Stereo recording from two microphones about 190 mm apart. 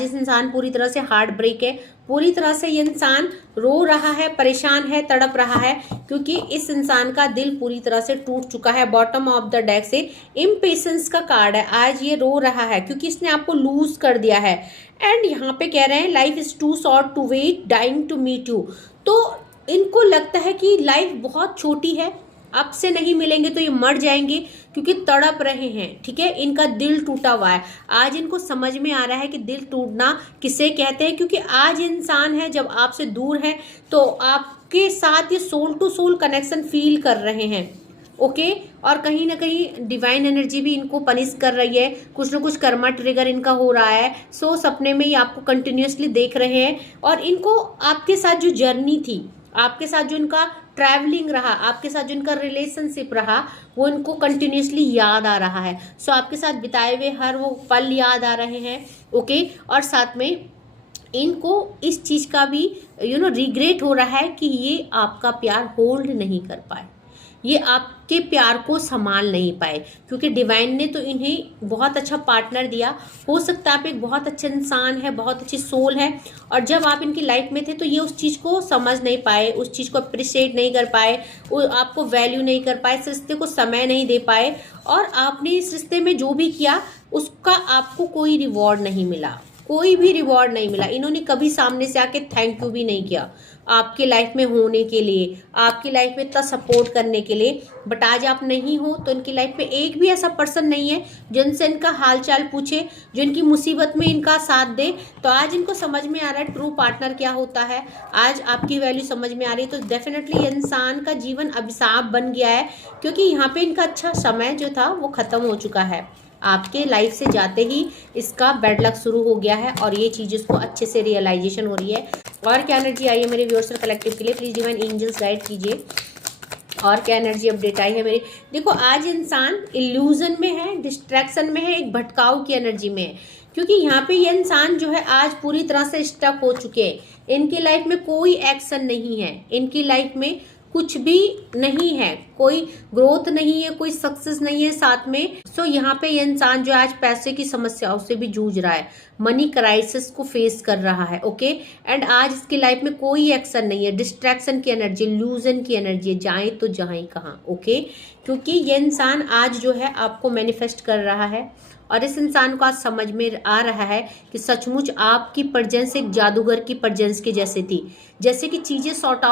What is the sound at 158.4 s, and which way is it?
A woman's voice, 10° right (ahead or behind).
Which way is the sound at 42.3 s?
10° right (ahead or behind).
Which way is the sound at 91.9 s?
10° right (ahead or behind).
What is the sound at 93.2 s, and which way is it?
A woman's voice, 10° right (ahead or behind).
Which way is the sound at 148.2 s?
10° right (ahead or behind).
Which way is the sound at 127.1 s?
10° right (ahead or behind).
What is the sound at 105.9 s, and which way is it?
A woman's voice, 10° right (ahead or behind).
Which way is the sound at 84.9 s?
10° right (ahead or behind).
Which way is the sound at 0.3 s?
10° right (ahead or behind).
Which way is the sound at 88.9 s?
10° right (ahead or behind).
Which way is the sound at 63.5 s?
10° right (ahead or behind).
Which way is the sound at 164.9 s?
10° right (ahead or behind).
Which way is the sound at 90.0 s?
45° right (ahead or behind).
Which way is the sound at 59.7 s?
10° right (ahead or behind).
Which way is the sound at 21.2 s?
10° right (ahead or behind).